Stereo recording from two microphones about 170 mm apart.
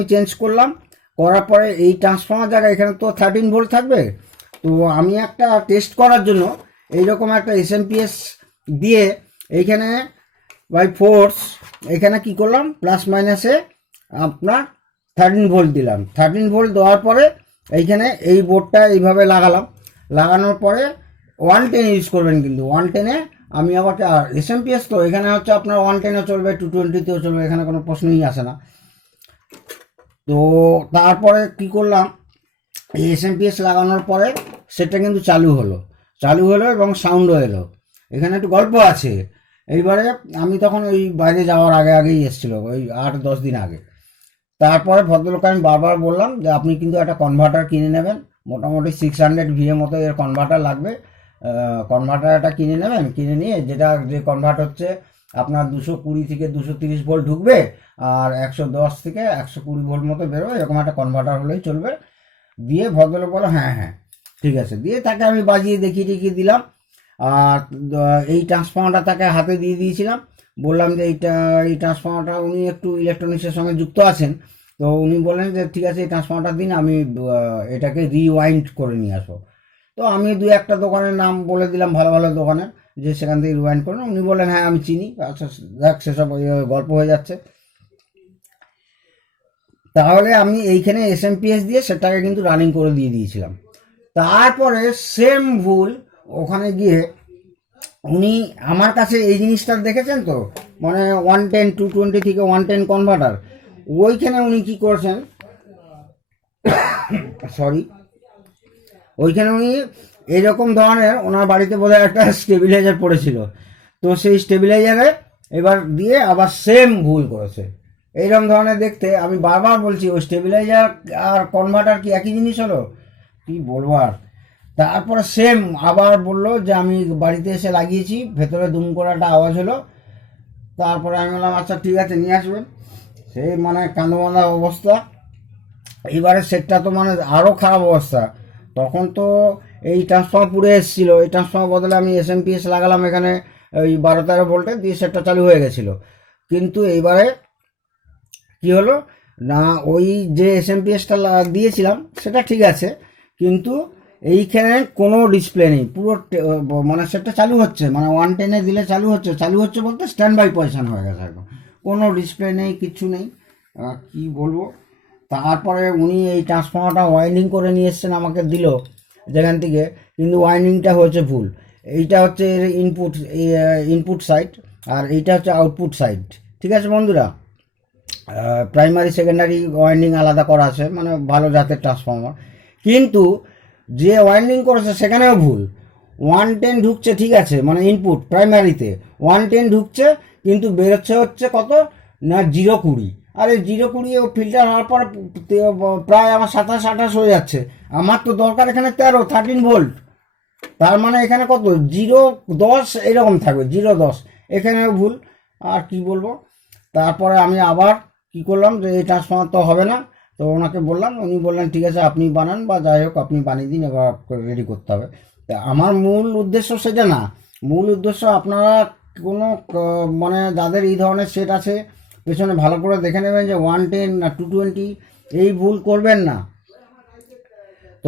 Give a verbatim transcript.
Change করলাম, করার পরে এই ট্রান্সফর্মার জায়গায় এখানে তো থার্টিন ভোল্ট থাকবে। তো আমি একটা টেস্ট করার জন্য এইরকম একটা এস এম পি এস দিয়ে এইখানে বাই ফোর্স এখানে কি করলাম, প্লাস মাইনাসে আপনার থার্টিন ভোল্ট দিলাম। থার্টিন ভোল্ট দেওয়ার পরে এইখানে এই বোর্ডটা এইভাবে লাগালাম। লাগানোর পরে ওয়ান টেন ইউজ করবেন, কিন্তু ওয়ান টেনে আমি আবার এস এম পি এস তো এখানে হচ্ছে আপনার ওয়ান টেনে চলবে, টু টোয়েন্টিতেও চলবে, এখানে কোনো প্রশ্নই আসে না। তো তারপরে কি করলাম, এই এস এম পি এস লাগানোর পরে সেটা কিন্তু চালু হলো চালু হলো এবং সাউন্ডও এলো। এখানে একটু গল্প আছে। এইবারে আমি তখন ওই বাইরে যাওয়ার আগে আগেই এসেছিলো, ওই আট দশ দিন আগে। তারপরে ভদ্রলোককে আমি বারবার বললাম যে আপনি কিন্তু একটা কনভার্টার কিনে নেবেন, মোটামুটি সিক্স হান্ড্রেড ভিএ মতো এর কনভার্টার লাগবে। কনভার্টার একটা কিনে নেবেন, কিনে নিয়ে যেটা যে কনভার্ট হচ্ছে আপনার দুশো কুড়ি থেকে দুশো তিরিশ ভোল্ট ঢুকবে আর একশো দশ থেকে একশো কুড়ি ভোল্ট মতো বেরোবে, এরকম একটা কনভার্টার হলেই চলবে। দিয়ে ভদ্রলোক বলো হ্যাঁ হ্যাঁ ঠিক আছে। দিয়ে তাকে আমি বাজিয়ে দেখিয়ে দেখিয়ে দিলাম। আর এই ট্রান্সফর্মারটা তাকে হাতে দিয়ে দিয়েছিলাম, বললাম যে এইটা এই ট্রান্সফর্মারটা উনি একটু ইলেকট্রনিক্সের সঙ্গে যুক্ত আছেন, তো উনি বললেন যে ঠিক আছে এই ট্রান্সফর্মারটা দিন, আমি এটাকে রিওয়াইন্ড করে নিয়ে আসবো। তো আমি দু একটা দোকানের নাম বলে দিলাম, ভালো ভালো দোকানের, যে সেখান থেকে রিওয়াইন্ড করুন। উনি বললেন হ্যাঁ আমি চিনি। আচ্ছা দেখ, সেসব গল্প হয়ে যাচ্ছে। তাহলে আমি এইখানে এস এম পি এস দিয়ে সেটাকে কিন্তু রানিং করে দিয়ে দিয়েছিলাম। তারপরে সেম ভুল ওখানে গিয়ে উনি আমার কাছে এই জিনিসটা দেখেছেন তো, মানে ওয়ান টেন টু টোয়েন্টি থেকে ওয়ান টেন কনভার্টার, ওইখানে উনি কি করেছেন, সরি ওইখানে উনি এইরকম ধরনের ওনার বাড়িতে বোধহয় একটা স্টেবিলাইজার পড়েছিল, তো সেই স্টেবিলাইজারে এবার দিয়ে আবার সেম ভুল করেছে। এইরকম ধরনের দেখতে আমি বারবার বলছি, ওই স্টেবিলাইজার আর কনভার্টার কি একই জিনিস হলো, কি বলবো আর। তারপরে সেম আবার বললো যে আমি বাড়িতে এসে লাগিয়েছি, ভেতরে দুম করে একটা আওয়াজ হলো। তারপরে আমি বললাম আচ্ছা ঠিক আছে নিয়ে আসবেন। সেই মানে কান্দমান্দা অবস্থা। এইবারে সেটটা তো মানে আরও খারাপ অবস্থা। তখন তো এই ট্রান্সফর্মার পুড়ে এসেছিলো, এই ট্রান্সফর্মার বদলে আমি এস এম পি এস লাগালাম এখানে ওই বারো তেরো ভোল্টে, দিয়ে সেটটা চালু হয়ে গেছিলো। কিন্তু এইবারে কি হলো না, ওই যে এস এম পি এসটা দিয়েছিলাম সেটা ঠিক আছে, কিন্তু এইখানে কোনো ডিসপ্লে নেই, পুরো মানে সেটটা চালু হচ্ছে, মানে ওয়ান টেনে দিলে চালু হচ্ছে, চালু হচ্ছে বলতে স্ট্যান্ড বাই পজিশন হয়ে গেছে একদম, কোনো ডিসপ্লে নেই, কিচ্ছু নেই, কি বলবো। তারপরে উনি এই ট্রান্সফর্মারটা ওয়াইন্ডিং করে নিয়ে এসছেন, আমাকে দিল যেখান থেকে, কিন্তু ওয়াইন্ডিংটা হয়েছে ভুল। এইটা হচ্ছে ইনপুট ইনপুট সাইড আর এইটা হচ্ছে আউটপুট সাইড, ঠিক আছে বন্ধুরা। প্রাইমারি সেকেন্ডারি ওয়াইন্ডিং আলাদা করা আছে, মানে ভালো জাতের ট্রান্সফর্মার, কিন্তু যে ওয়াইন্ডিং করেছে সেখানেও ভুল। ওয়ান টেন ঢুকছে ঠিক আছে, মানে ইনপুট প্রাইমারিতে ওয়ান টেন ঢুকছে, কিন্তু বেরোচ্ছে হচ্ছে কত না জিরো কুড়ি। আরে জিরো কুড়ি ও ফিল্টার হওয়ার পর প্রায় আমার সাতাশ আঠাশ হয়ে যাচ্ছে, আমার তো দরকার এখানে তেরো থার্টিন ভোল্ট, তার মানে এখানে কত জিরো দশ এরকম থাকবে, জিরো দশ, এখানেও ভুল। আর কি বলবো। তারপরে আমি আবার কি করলাম যে এই ট্রান্সফর্মার তো হবে না, তো ওনাকে বললাম, উনি বললেন ঠিক আছে আপনি বানান, বা যাই হোক আপনি বানিয়ে দিন, এবার রেডি করতে হবে। তা আমার মূল উদ্দেশ্য সেটা না, মূল উদ্দেশ্য আপনারা কোনো মানে যাদের এই ধরনের সেট আছে পেছনে ভালো করে দেখে নেবেন যে ওয়ান টেন না টু টোয়েন্টি, এই ভুল করবেন না।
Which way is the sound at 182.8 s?
55° right (ahead or behind).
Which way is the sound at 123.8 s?
60° right (ahead or behind).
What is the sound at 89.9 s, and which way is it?
Speech, 55° right (ahead or behind).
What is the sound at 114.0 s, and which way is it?
Speech, 50° right (ahead or behind).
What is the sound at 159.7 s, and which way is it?
Speech, 55° right (ahead or behind).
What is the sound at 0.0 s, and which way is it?
Speech, 60° right (ahead or behind).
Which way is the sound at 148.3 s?
60° right (ahead or behind).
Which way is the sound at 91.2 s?
55° right (ahead or behind).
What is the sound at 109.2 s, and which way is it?
A man's voice, 60° right (ahead or behind).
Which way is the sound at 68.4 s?
55° right (ahead or behind).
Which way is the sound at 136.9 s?
50° right (ahead or behind).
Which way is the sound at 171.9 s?
55° right (ahead or behind).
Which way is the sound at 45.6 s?
55° right (ahead or behind).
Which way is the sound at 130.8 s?
55° right (ahead or behind).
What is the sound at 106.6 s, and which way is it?
Speech, 55° right (ahead or behind).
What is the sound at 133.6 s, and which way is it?
Speech, 60° right (ahead or behind).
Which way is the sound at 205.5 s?
50° right (ahead or behind).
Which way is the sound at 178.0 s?
50° right (ahead or behind).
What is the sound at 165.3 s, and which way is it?
Speech, 55° right (ahead or behind).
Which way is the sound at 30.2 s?
60° right (ahead or behind).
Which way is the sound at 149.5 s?
60° right (ahead or behind).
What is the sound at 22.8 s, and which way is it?
Speech, 60° right (ahead or behind).